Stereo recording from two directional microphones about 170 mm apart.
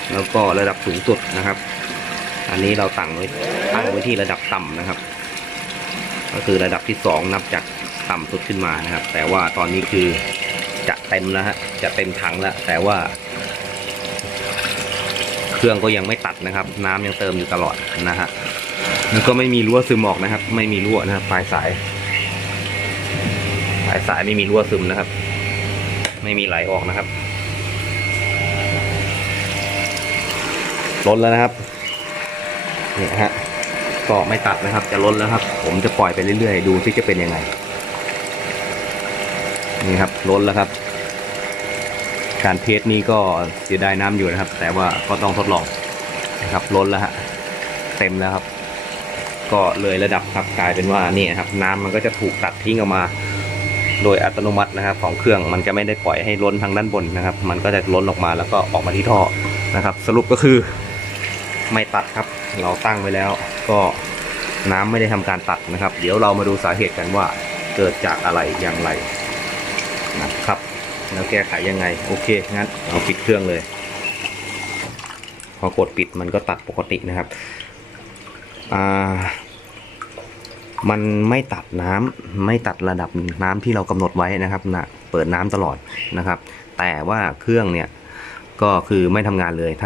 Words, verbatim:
แล้วก็ระดับสูงสุดนะครับอันนี้เราตั้งไว้ตั้งไว้ที่ระดับต่ำนะครับก็คือระดับที่สองนับจากต่ำสุดขึ้นมานะครับแต่ว่าตอนนี้คือจะเต็มแล้วฮะจะเต็มถังแล้วแต่ว่าเครื่องก็ยังไม่ตัดนะครับน้ำยังเติมอยู่ตลอดนะฮะแล้วก็ไม่มีรั่วซึมออกนะครับไม่มีรั่วนะครับปลายสายปลายสายไม่มีรั่วซึมนะครับไม่มีไหลออกนะครับล้นแล้วนะครับนี่ฮะก็ไม่ตัดนะครับจะล้นแล้วครับผมจะปล่อยไปเรื่อยๆดูที่จะเป็นยังไงนี่ครับล้นแล้วครับการเทสนี้ก็เสียดายน้ำอยู่นะครับแต่ว่าก็ต้องทดลองนะครับล้นแล้วฮะเต็มแล้วครับก็เลยระดับครับกลายเป็นว่านี่ครับน้ำมันก็จะถูกตัดทิ้งออกมาโดยอัตโนมัตินะครับของเครื่องมันจะไม่ได้ปล่อยให้ล้นทางด้านบนนะครับมันก็จะล้นออกมาแล้วก็ออกมาที่ท่อนะครับสรุปก็คือไม่ตัดครับเราตั้งไว้แล้วก็น้ำไม่ได้ทำการตัดนะครับเดี๋ยวเรามาดูสาเหตุกันว่าเกิดจากอะไรอย่างไรนะครับแล้วแก้ไขยังไงโอเคงั้นเราปิดเครื่องเลยพอกดปิดมันก็ตัดปกตินะครับอ่ามันไม่ตัดน้ำไม่ตัดระดับน้ำที่เรากำหนดไว้นะครับนะเปิดน้ำตลอดนะครับแต่ว่าเครื่องเนี่ยก็คือไม่ทำงานเลย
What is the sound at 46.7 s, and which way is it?
Speech, 5° left (ahead or behind).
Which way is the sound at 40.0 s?
5° left (ahead or behind).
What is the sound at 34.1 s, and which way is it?
Speech, 5° right (ahead or behind).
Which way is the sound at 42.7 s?
15° left (ahead or behind).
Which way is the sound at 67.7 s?
Centre (ahead or behind).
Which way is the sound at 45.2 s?
10° left (ahead or behind).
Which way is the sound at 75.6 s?
5° left (ahead or behind).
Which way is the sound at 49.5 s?
10° left (ahead or behind).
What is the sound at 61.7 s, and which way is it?
Speech, 5° left (ahead or behind).